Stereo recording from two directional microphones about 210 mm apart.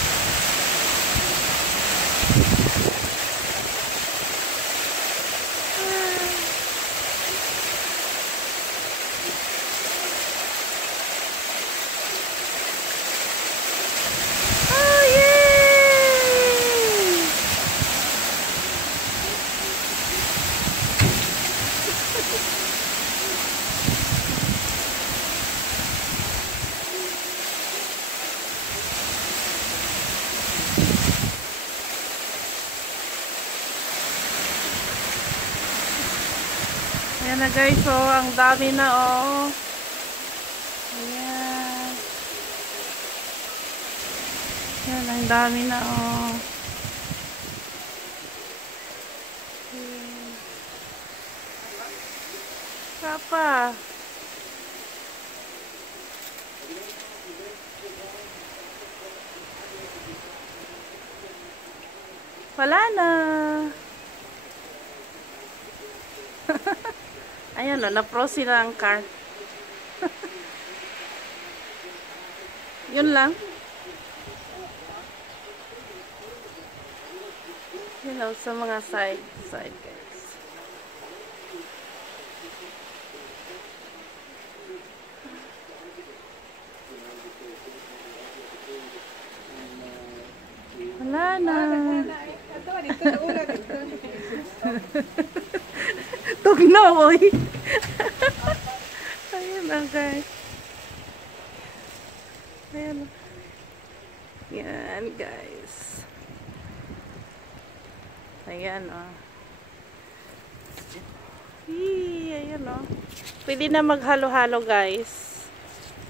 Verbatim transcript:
Ayan na guys, so oh, ang dami na oh. Ayan. Ayan, ang dami na oh. Ayan. Papa. Wala na. Ayan o, na-froze sila ang car. Yun lang. Yun lang sa mga side, side guys. Wala na. Tugnaw, oy. Ayan lang, guys. Ayan. Yan, guys. Ayan, oh. Eee, ayan, oh. Pwede na maghalo-halo, guys.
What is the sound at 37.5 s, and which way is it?
Speech, centre (ahead or behind).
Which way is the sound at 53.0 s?
5° right (ahead or behind).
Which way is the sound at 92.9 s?
15° right (ahead or behind).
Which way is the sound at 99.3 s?
5° right (ahead or behind).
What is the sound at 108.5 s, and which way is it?
Speech, 10° right (ahead or behind).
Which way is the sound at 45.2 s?
5° right (ahead or behind).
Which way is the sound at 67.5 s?
10° right (ahead or behind).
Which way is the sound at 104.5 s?
10° right (ahead or behind).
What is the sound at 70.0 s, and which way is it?
Speech, 10° right (ahead or behind).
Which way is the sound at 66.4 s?
15° right (ahead or behind).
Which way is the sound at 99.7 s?
5° right (ahead or behind).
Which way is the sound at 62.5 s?
10° right (ahead or behind).